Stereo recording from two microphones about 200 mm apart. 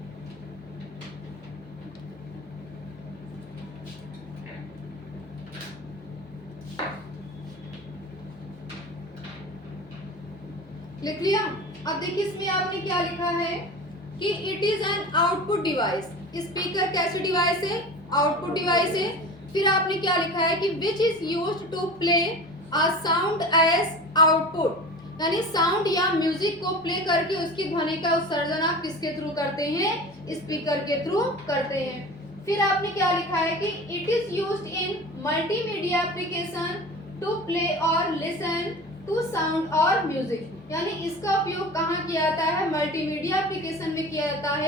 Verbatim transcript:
लिख लिया। अब देखिए इसमें आपने क्या लिखा है कि it is an output device. Speaker कैसे डिवाइस है? आउटपुट डिवाइस है। फिर आपने क्या लिखा है कि which is used to play a sound as output, यानी साउंड या म्यूजिक को प्ले करके उसकी ध्वनि का उत्सर्जन आप किसके थ्रू करते हैं? स्पीकर के थ्रू करते हैं। फिर आपने क्या लिखा है कि it is used in multimedia application to play और लिसन टू साउंड और म्यूजिक, यानी इसका उपयोग कहाँ किया जाता है? मल्टीमीडिया एप्लीकेशन में किया जाता है।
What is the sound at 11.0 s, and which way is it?
A woman's voice, 20° left (ahead or behind).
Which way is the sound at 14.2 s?
25° left (ahead or behind).